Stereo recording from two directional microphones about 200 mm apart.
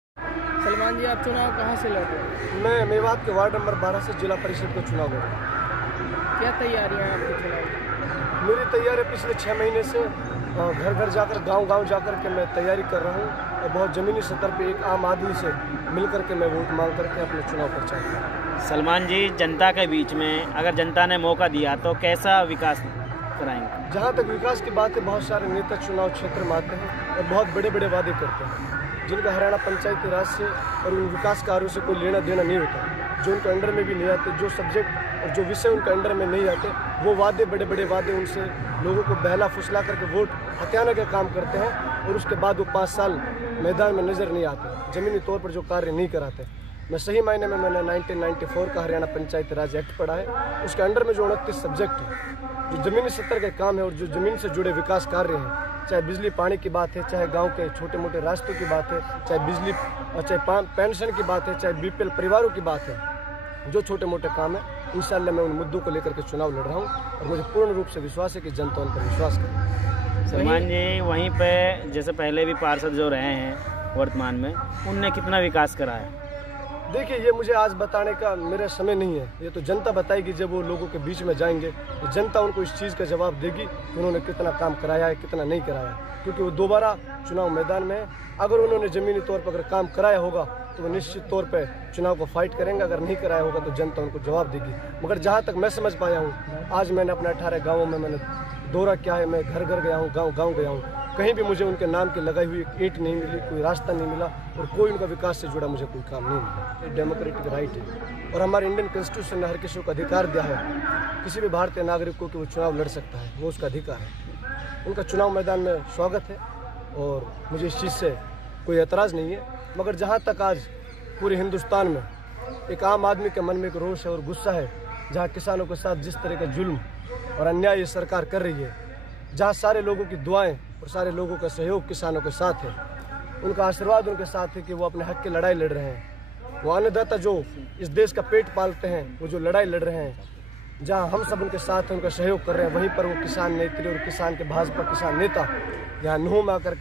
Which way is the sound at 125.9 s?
5° right (ahead or behind).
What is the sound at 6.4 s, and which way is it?
Speech, 40° left (ahead or behind).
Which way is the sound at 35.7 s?
Centre (ahead or behind).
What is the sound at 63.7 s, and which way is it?
A man's voice, 5° right (ahead or behind).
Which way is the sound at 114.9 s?
5° right (ahead or behind).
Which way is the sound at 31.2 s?
5° right (ahead or behind).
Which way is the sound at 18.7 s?
5° left (ahead or behind).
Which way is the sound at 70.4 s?
5° left (ahead or behind).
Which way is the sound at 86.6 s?
5° right (ahead or behind).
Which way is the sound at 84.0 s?
10° right (ahead or behind).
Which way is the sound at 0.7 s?
40° left (ahead or behind).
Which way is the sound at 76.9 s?
5° right (ahead or behind).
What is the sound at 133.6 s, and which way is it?
Speech, 5° right (ahead or behind).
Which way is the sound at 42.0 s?
5° right (ahead or behind).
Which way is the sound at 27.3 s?
5° right (ahead or behind).